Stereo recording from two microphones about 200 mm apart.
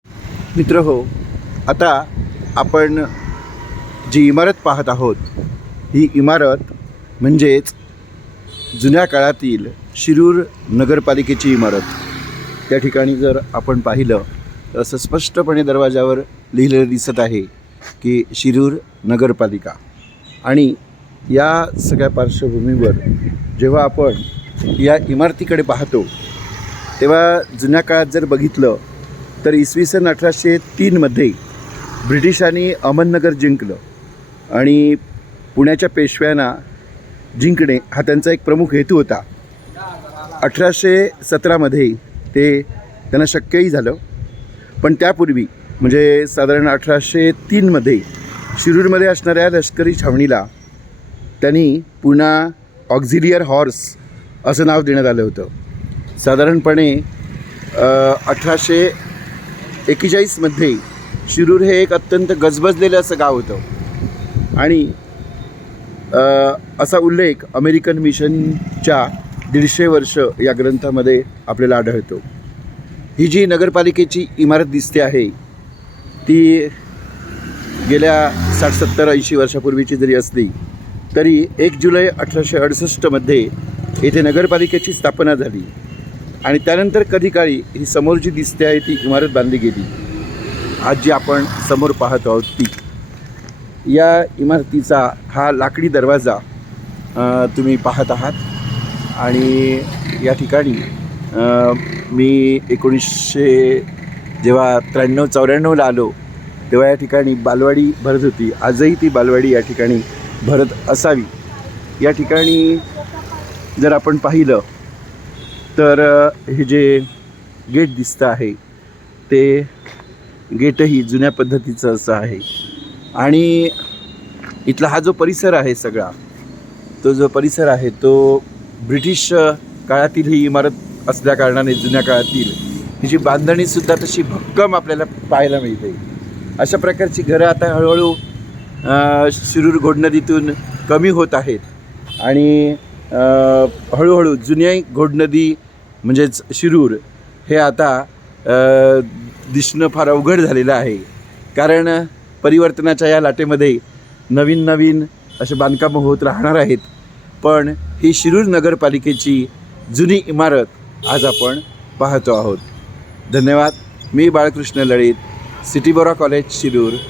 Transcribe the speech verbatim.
मित्रहो, आता आपण जी इमारत पाहत आहोत ही इमारत म्हणजेच जुन्या काळातील शिरूर नगरपालिकेची इमारत. त्या ठिकाणी जर आपण पाहिलं तर असं स्पष्टपणे दरवाजावर लिहिलेलं दिसत आहे की शिरूर नगरपालिका. आणि या सगळ्या पार्श्वभूमीवर जेव्हा आपण या इमारतीकडे पाहतो तेव्हा जुन्या काळात जर बघितलं तर इसवी सन अठराशे तीनमध्ये ब्रिटिशांनी अहमदनगर जिंकलं आणि पुण्याच्या पेशव्यांना जिंकणे हा त्यांचा एक प्रमुख हेतू होता. अठराशे सतरामध्ये ते त्यांना शक्यही झालं. पण त्यापूर्वी म्हणजे साधारण अठराशे तीनमध्ये शिरूरमध्ये असणाऱ्या लष्करी छावणीला त्यांनी पुन्हा ऑक्झिलियर हॉर्स असं नाव देण्यात आलं होतं. साधारणपणे अठराशे एक्केचाळीसमध्ये शिरूर हे एक अत्यंत गजबजलेलं असं गाव होतं आणि असा उल्लेख अमेरिकन मिशनच्या दीडशे वर्ष या ग्रंथामध्ये आपल्याला आढळतो. ही जी नगरपालिकेची इमारत दिसते आहे ती गेल्या साठ सत्तर ऐंशी वर्षापूर्वीची जरी असली तरी एक जुलै अठराशे अडुसष्टमध्ये येथे नगरपालिकेची स्थापना झाली आणि त्यानंतर कधी काळी ही समोर जी दिसते आहे ती इमारत बांधली गेली. आज जी आपण समोर पाहत आहोत ती या इमारतीचा हा लाकडी दरवाजा तुम्ही पाहत आहात. आणि या ठिकाणी मी एकोणीसशे जेव्हा त्र्याण्णव चौऱ्याण्णवला आलो तेव्हा या ठिकाणी बालवाडी भरत होती. आजही ती बालवाडी या ठिकाणी भरत असावी. या ठिकाणी जर आपण पाहिलं तर हे जे गेट दिसतं आहे ते गेटही जुन्या पद्धतीचं असं आहे. आणि इथला हा जो परिसर आहे सगळा तो जो परिसर आहे तो ब्रिटिश काळातील ही इमारत असल्याकारणाने जुन्या काळातील हिची बांधणीसुद्धा तशी भक्कम आपल्याला पाहायला मिळते. अशा प्रकारची घरं आता हळूहळू शिरूर घोडनदीतून कमी होत आहेत आणि हळूहळू जुनी घोडनदी म्हणजेच शिरूर हे आता दिसणं फार अवघड झालेलं आहे. कारण परिवर्तनाच्या या लाटेमध्ये नवीन नवीन असे बांधकामं होत राहणार आहेत. पण ही शिरूर नगरपालिकेची जुनी इमारत आज आपण पाहतो आहोत. धन्यवाद. मी बाळकृष्ण लळित, सिटी बोरा कॉलेज शिरूर.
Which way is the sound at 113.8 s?
5° right (ahead or behind).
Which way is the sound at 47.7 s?
15° left (ahead or behind).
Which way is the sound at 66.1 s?
10° left (ahead or behind).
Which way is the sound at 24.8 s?
5° right (ahead or behind).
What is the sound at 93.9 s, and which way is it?
Speech, 15° right (ahead or behind).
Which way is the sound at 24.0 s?
10° left (ahead or behind).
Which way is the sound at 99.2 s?
15° left (ahead or behind).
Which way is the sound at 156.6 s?
Centre (ahead or behind).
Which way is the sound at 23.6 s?
10° left (ahead or behind).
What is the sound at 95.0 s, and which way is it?
Speech, centre (ahead or behind).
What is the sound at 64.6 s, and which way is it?
Speech, 10° left (ahead or behind).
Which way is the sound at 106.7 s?
10° left (ahead or behind).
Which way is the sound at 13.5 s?
10° left (ahead or behind).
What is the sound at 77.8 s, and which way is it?
Speech, 5° left (ahead or behind).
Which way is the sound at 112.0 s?
10° right (ahead or behind).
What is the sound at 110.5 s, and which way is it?
Speech, 25° right (ahead or behind).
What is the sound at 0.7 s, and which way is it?
Speech, 5° left (ahead or behind).